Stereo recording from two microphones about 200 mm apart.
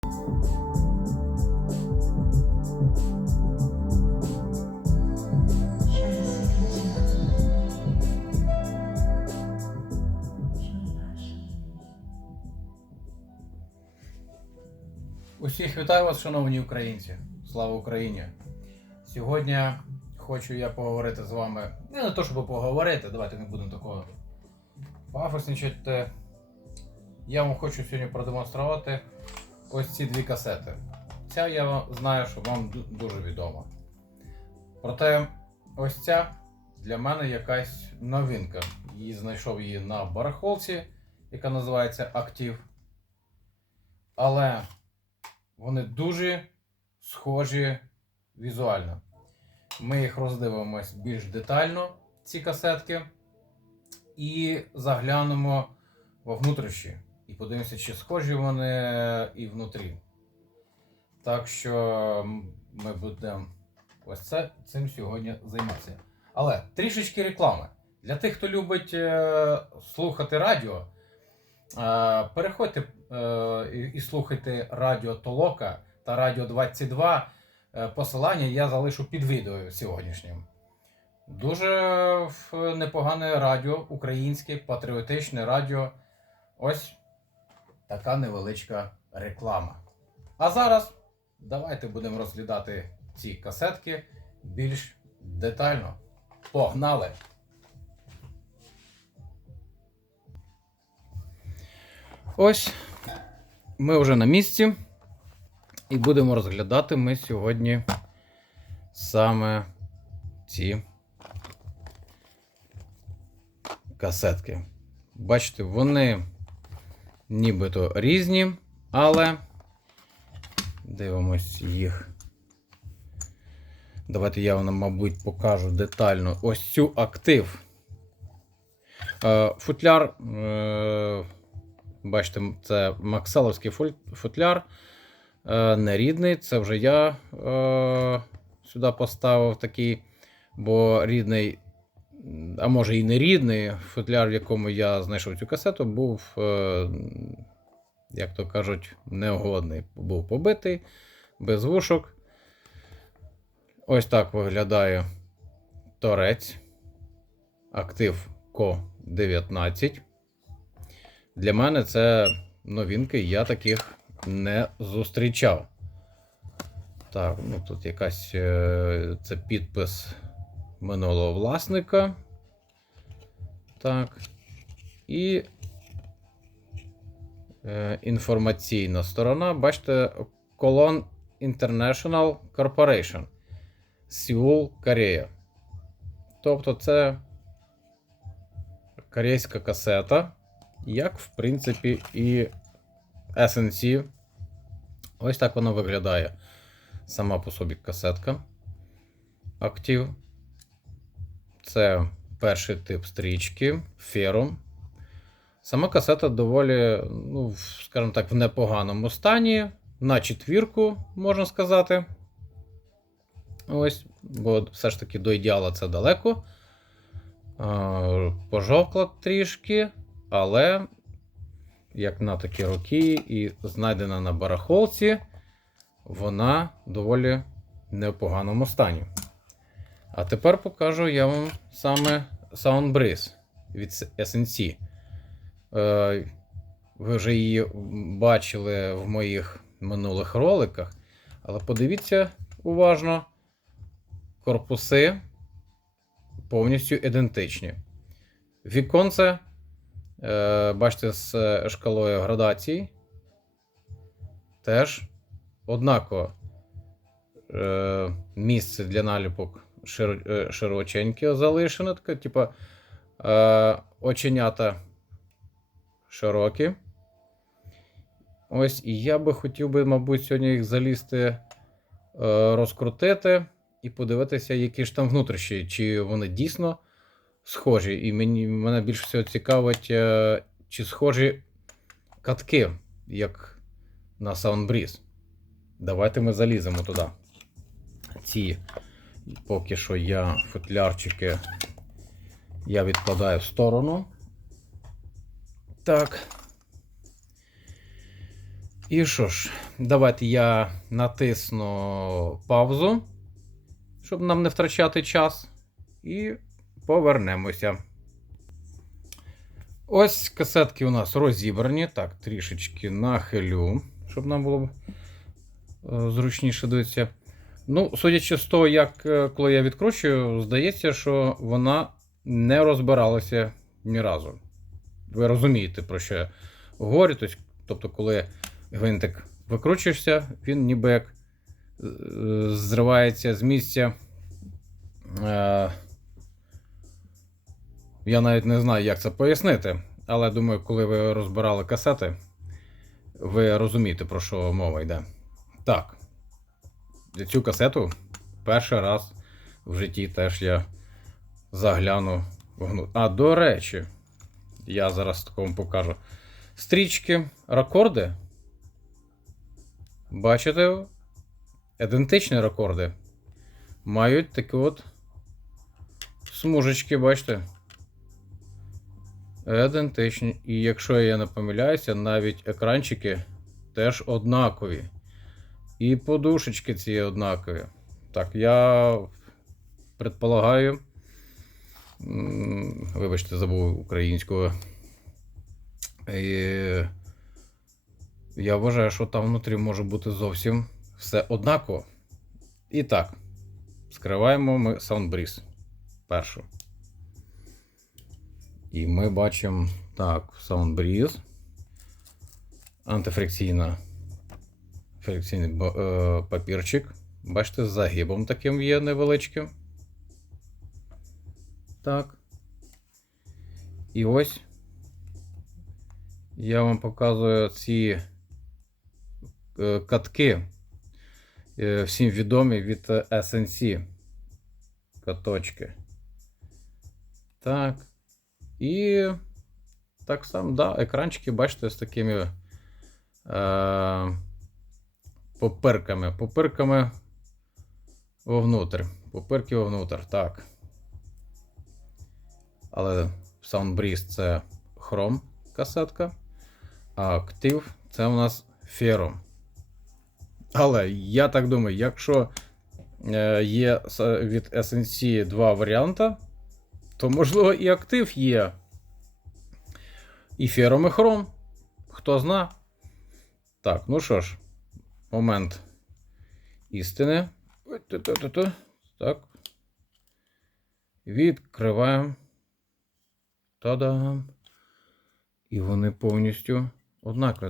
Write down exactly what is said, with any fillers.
Усіх вітаю вас, шановні українці! Слава Україні! Сьогодні хочу я поговорити з вами, не на те, щоб поговорити, давайте не будемо такого пафосничати. Я вам хочу сьогодні продемонструвати ось ці дві касети. Ця я знаю, що вам дуже відома. Проте ось ця для мене якась новинка. Її знайшов її на барахолці, яка називається Актив. Але вони дуже схожі візуально. Ми їх роздивимось більш детально, ці касетки, і заглянемо во внутрішні. І подивимося, чи схожі вони і внутрі. Так що ми будемо ось це, цим сьогодні займатися. Але трішечки реклами. Для тих, хто любить е, слухати радіо, е, переходьте е, і слухайте Радіо Толока та Радіо двадцять два. Е, посилання я залишу під відео сьогоднішнім. Дуже непогане радіо, українське, патріотичне радіо. Ось така невеличка реклама. А зараз давайте будемо розглядати ці касетки більш детально. Погнали! Ось ми вже на місці і будемо розглядати ми сьогодні саме ці касетки. Бачите, вони нібито різні, але дивимось їх. Давайте я вам, мабуть, покажу детально ось цю Актив. Футляр, бачите, це макселовський футляр, не рідний, це вже я сюди поставив такий, бо рідний, а може і не рідний, футляр, в якому я знайшов цю касету, був, як то кажуть, неугодний. Був побитий, без вушок. Ось так виглядає торець. Актив Ко дев'ятнадцять. Для мене це новинки, я таких не зустрічав. Так, ну тут якась, це підпис минулого власника. Так. І е, інформаційна сторона. Бачите, Колон International Corporation. Сеул, Корея. Тобто це корейська касета, як в принципі і ес ен сі. Ось так вона виглядає. Сама по собі касетка. Актив. Це перший тип стрічки, ферум. Сама касета доволі, ну, скажімо так, в непоганому стані. На четвірку, можна сказати. Ось, бо все ж таки до ідеала це далеко. Пожовкла трішки, але як на такі роки і знайдена на барахолці, вона доволі не в поганому стані. А тепер покажу я вам саме Soundbreeze від ес ен сі. Ви вже її бачили в моїх минулих роликах, але подивіться уважно. Корпуси повністю ідентичні. Віконце, бачите, з шкалою градацій, теж однаково. Місце для наліпок широченьке залишено, таке, типу, оченята широкі. Ось, і я би хотів би, мабуть, сьогодні їх залізти, розкрутити і подивитися, які ж там внутрішні, чи вони дійсно схожі. І мені, мене більше всього цікавить, чи схожі катки, як на Soundbreeze. Давайте ми заліземо туди. Ці, поки що я футлярчики я відкладаю в сторону. Так. І що ж, давайте я натисну паузу, щоб нам не втрачати час, і повернемося. Ось касетки у нас розібрані. Так, трішечки нахилю, щоб нам було зручніше дивитися. Ну, судячи з того, як коли я відкручую, здається, що вона не розбиралася ні разу. Ви розумієте, про що я говорю. Тобто, коли гвинтик викручуєшся, він ніби як зривається з місця. Я навіть не знаю, як це пояснити, але думаю, коли ви розбирали касети, ви розумієте, про що мова йде. Так, цю касету перший раз в житті теж я загляну вгнутрь. А, до речі, я зараз такому покажу. Стрічки, рекорди. Бачите? Ідентичні рекорди. Мають такі от смужечки, бачите? Ідентичні. І якщо я не помиляюся, навіть екранчики теж однакові. І подушечки ці однакові. Так, я предполагаю, вибачте, забув українською. І я вважаю, що там внутрі може бути зовсім все однаково. І так, скриваємо ми Soundbreeze першу. І ми бачимо, так, Soundbreeze, антифрикційна, фрикційний е, папірчик. Бачите, з загибом таким є невеличким. Так. І ось я вам показую ці е, катки, е, всім відомі від ес ен сі каточки. Так. І так само, да, екранчики, бачите, з такими е, попирками. Попирками вовнутрь. Попирки вовнутрь, так. Але Soundbreeze це хром касетка, а актив це у нас ферум. Але я так думаю, якщо е, є від ес ен сі два варіанти, то можливо і актив є. І ферум, і хром. Хто зна. Так, ну що ж, момент істини. Так. Відкриваємо. Та-дам! І вони повністю однакові.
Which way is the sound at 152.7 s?
Centre (ahead or behind).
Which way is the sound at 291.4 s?
30° left (ahead or behind).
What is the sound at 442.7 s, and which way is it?
Speech, 5° left (ahead or behind).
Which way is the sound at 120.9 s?
5° left (ahead or behind).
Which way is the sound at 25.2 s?
15° left (ahead or behind).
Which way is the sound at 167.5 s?
Centre (ahead or behind).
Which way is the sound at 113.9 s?
Centre (ahead or behind).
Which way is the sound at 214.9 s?
Centre (ahead or behind).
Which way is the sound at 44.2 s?
15° left (ahead or behind).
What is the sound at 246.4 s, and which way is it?
Speech, centre (ahead or behind).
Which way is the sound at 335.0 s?
5° right (ahead or behind).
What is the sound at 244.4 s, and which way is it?
Speech, centre (ahead or behind).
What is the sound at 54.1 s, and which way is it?
Speech, 15° left (ahead or behind).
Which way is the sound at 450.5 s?
Centre (ahead or behind).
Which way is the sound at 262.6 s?
Centre (ahead or behind).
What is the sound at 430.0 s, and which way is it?
Speech, 10° left (ahead or behind).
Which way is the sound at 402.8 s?
5° left (ahead or behind).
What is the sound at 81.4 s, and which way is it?
Speech, 15° left (ahead or behind).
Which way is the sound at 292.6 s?
5° left (ahead or behind).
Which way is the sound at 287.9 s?
10° right (ahead or behind).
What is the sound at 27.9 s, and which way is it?
Speech, 15° left (ahead or behind).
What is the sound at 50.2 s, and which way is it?
Speech, 15° left (ahead or behind).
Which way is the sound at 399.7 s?
15° left (ahead or behind).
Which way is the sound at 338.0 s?
5° right (ahead or behind).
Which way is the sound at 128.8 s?
5° left (ahead or behind).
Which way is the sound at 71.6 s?
15° left (ahead or behind).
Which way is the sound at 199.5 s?
Centre (ahead or behind).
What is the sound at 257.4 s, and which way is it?
Speech, centre (ahead or behind).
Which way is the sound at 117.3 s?
5° right (ahead or behind).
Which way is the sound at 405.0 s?
Centre (ahead or behind).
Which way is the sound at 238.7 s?
Centre (ahead or behind).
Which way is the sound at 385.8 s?
Centre (ahead or behind).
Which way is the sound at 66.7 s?
15° left (ahead or behind).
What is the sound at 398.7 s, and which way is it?
Speech, 20° right (ahead or behind).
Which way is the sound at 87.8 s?
15° left (ahead or behind).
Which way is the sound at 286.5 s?
10° left (ahead or behind).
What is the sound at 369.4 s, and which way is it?
Speech, centre (ahead or behind).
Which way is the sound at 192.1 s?
10° right (ahead or behind).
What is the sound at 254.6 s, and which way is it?
Speech, centre (ahead or behind).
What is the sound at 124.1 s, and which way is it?
Speech, centre (ahead or behind).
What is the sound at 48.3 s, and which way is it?
Speech, 15° left (ahead or behind).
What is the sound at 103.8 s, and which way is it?
Speech, 5° right (ahead or behind).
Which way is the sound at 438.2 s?
Centre (ahead or behind).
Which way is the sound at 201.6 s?
Centre (ahead or behind).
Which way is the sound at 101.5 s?
Centre (ahead or behind).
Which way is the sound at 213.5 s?
Centre (ahead or behind).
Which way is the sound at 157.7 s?
Centre (ahead or behind).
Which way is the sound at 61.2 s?
15° left (ahead or behind).